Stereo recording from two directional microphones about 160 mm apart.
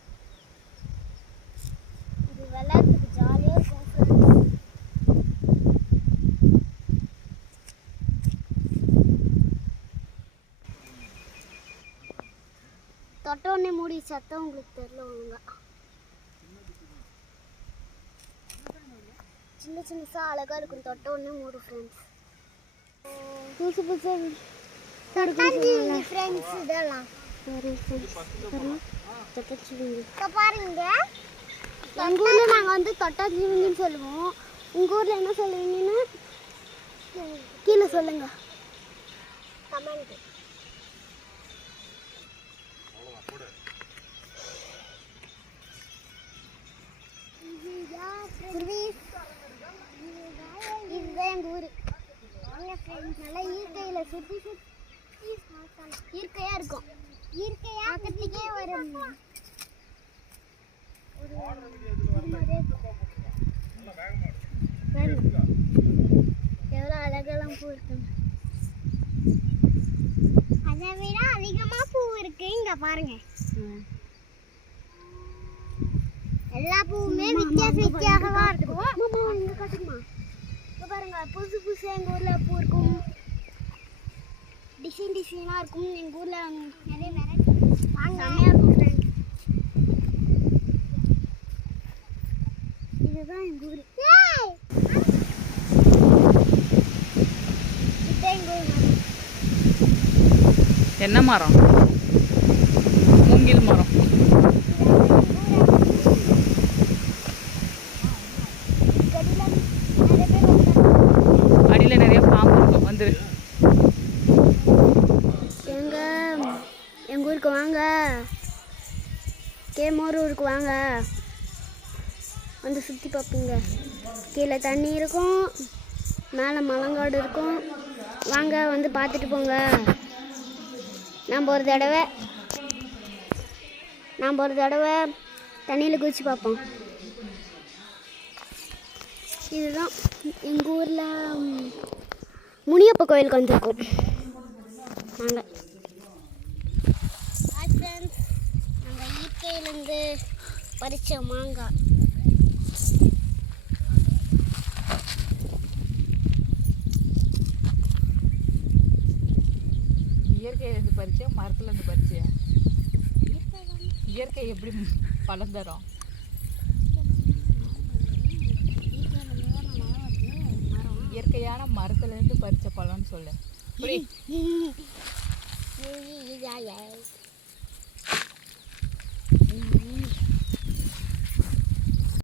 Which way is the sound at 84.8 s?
40° right (ahead or behind).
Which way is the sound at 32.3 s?
Centre (ahead or behind).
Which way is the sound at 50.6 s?
20° right (ahead or behind).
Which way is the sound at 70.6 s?
30° right (ahead or behind).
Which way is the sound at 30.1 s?
5° right (ahead or behind).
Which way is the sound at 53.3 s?
20° right (ahead or behind).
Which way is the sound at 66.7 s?
10° right (ahead or behind).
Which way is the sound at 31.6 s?
Centre (ahead or behind).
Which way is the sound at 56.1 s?
30° right (ahead or behind).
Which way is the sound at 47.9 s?
20° right (ahead or behind).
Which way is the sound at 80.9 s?
20° right (ahead or behind).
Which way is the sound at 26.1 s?
20° right (ahead or behind).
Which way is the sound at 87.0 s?
25° right (ahead or behind).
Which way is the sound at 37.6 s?
5° left (ahead or behind).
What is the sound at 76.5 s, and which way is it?
A child's voice, 20° right (ahead or behind).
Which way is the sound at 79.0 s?
30° left (ahead or behind).